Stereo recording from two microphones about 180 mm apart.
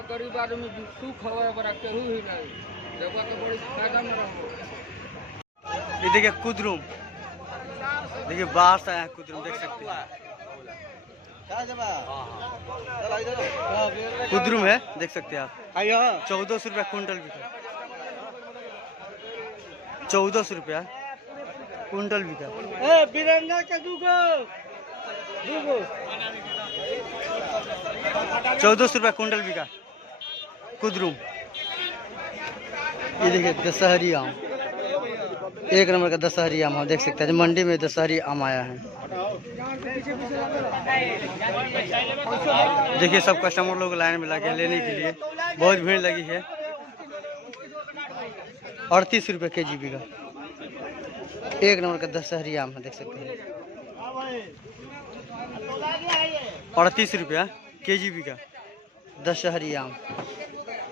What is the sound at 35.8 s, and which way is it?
A man's voice, 10° left (ahead or behind).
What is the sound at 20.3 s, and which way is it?
A man's voice, 10° left (ahead or behind).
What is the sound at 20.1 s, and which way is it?
Speech, 15° left (ahead or behind).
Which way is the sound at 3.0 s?
60° right (ahead or behind).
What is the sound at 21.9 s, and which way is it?
Speech, 20° right (ahead or behind).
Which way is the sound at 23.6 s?
75° right (ahead or behind).